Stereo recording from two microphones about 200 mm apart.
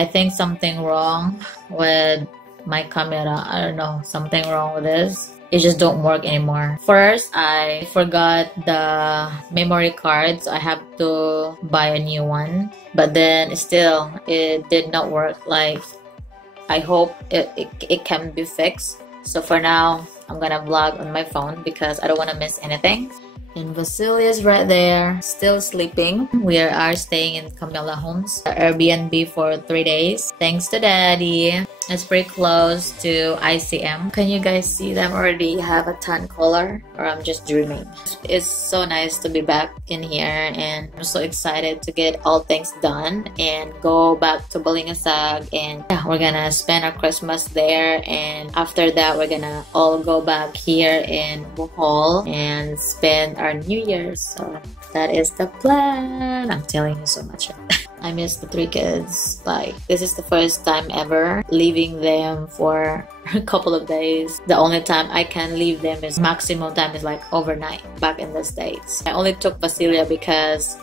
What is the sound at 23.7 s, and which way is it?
Speech, 40° left (ahead or behind).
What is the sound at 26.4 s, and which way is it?
A woman's voice, 5° right (ahead or behind).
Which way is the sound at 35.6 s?
15° right (ahead or behind).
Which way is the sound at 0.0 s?
5° right (ahead or behind).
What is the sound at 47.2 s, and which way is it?
Speech, 5° right (ahead or behind).